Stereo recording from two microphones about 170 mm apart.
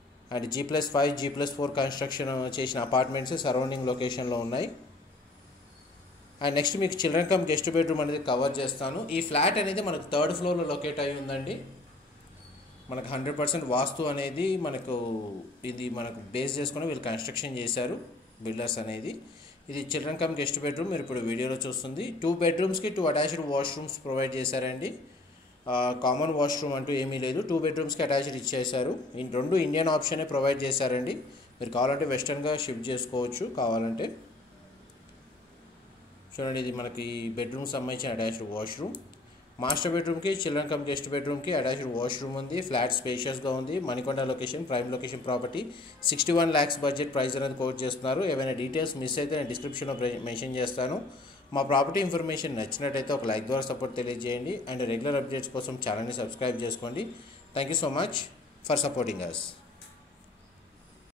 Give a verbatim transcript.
And G plus five G plus four construction చేసిన apartments surrounding లొకేషన్లో ఉన్నాయి. And next మీకు చిల్డ్రన్ కమ్ గెస్ట్ బెడ్రూమ్ అనేది cover చేస్తాను. ఈ ఫ్లాట్ అనేది మనకు థర్డ్ ఫ్లోర్లో లొకేట్ అయి ఉందండి. మనకు హండ్రెడ్ పర్సెంట్ వాస్తు అనేది మనకు ఇది మనకు బేస్ చేసుకుని వీళ్ళు కన్స్ట్రక్షన్ చేశారు బిల్డర్స్ అనేది. ఇది చిల్డ్రన్ కమ్ గెస్ట్ బెడ్రూమ్ మీరు ఇప్పుడు వీడియోలో చూస్తుంది. Two బెడ్రూమ్స్కి two attached washrooms provide చేశారండి. కామన్ వాష్రూమ్ అంటూ ఏమీ లేదు, టూ బెడ్రూమ్స్కి అటాచ్డ్ ఇచ్చేశారు. రెండు ఇండియన్ ఆప్షనే ప్రొవైడ్ చేశారండి. మీరు కావాలంటే వెస్టర్న్గా షిఫ్ట్ చేసుకోవచ్చు కావాలంటే. చూడండి ఇది మనకి బెడ్రూమ్ సంబంధించిన అటాచ్డ్ వాష్రూమ్. మాస్టర్ బెడ్రూమ్కి చిల్డ్రన్ కమ్ గెస్ట్ బెడ్రూమ్కి అటాచ్డ్ వాష్రూమ్ ఉంది. ఫ్లాట్ స్పేషియస్గా ఉంది. Manikonda location, prime location property. Sixty one lakhs budget price అనేది కోట్ చేస్తున్నారు. ఏమైనా డీటెయిల్స్ మిస్ అయితే నేను డిస్క్రిప్షన్లో మెన్షన్ చేస్తాను. మా ప్రాపర్టీ ఇన్ఫర్మేషన్ నచ్చినట్టయితే ఒక లైక్ ద్వారా సపోర్ట్ తెలియజేయండి. అండ్ రెగ్యులర్ అప్డేట్స్ కోసం ఛానల్ని సబ్స్క్రైబ్ చేసుకోండి. Thank you so much for supporting us.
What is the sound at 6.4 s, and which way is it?
A man's voice, 25° left (ahead or behind).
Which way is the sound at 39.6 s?
30° left (ahead or behind).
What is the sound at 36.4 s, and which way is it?
A man's voice, 25° left (ahead or behind).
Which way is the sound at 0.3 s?
25° left (ahead or behind).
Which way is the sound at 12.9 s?
30° left (ahead or behind).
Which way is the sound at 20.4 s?
30° left (ahead or behind).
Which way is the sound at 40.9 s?
30° left (ahead or behind).